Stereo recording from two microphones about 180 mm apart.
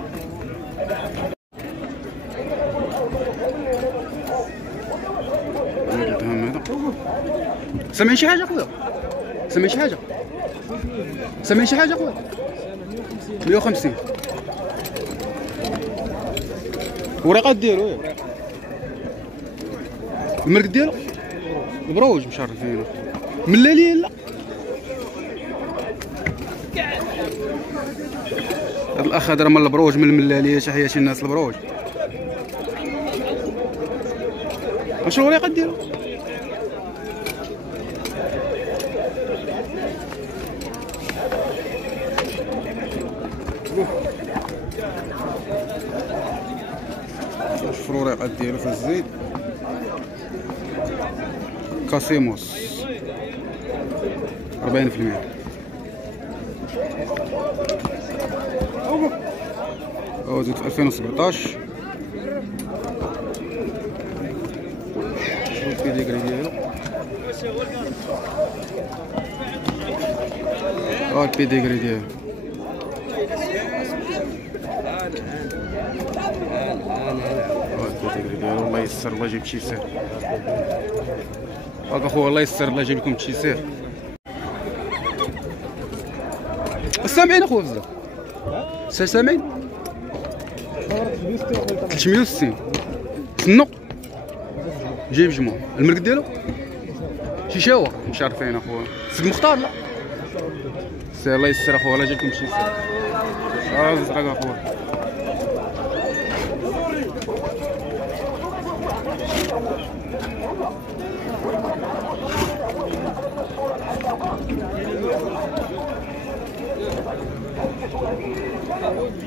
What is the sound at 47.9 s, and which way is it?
Speech, 5° left (ahead or behind).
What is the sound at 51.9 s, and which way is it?
Speech, 10° right (ahead or behind).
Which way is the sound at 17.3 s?
35° right (ahead or behind).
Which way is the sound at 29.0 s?
20° right (ahead or behind).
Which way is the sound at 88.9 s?
15° left (ahead or behind).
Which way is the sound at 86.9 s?
Centre (ahead or behind).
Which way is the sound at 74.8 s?
65° right (ahead or behind).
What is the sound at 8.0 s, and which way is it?
A man's voice, 5° left (ahead or behind).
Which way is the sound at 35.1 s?
30° right (ahead or behind).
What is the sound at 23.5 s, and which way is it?
Speech, 40° right (ahead or behind).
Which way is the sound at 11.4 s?
20° left (ahead or behind).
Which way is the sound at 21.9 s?
50° right (ahead or behind).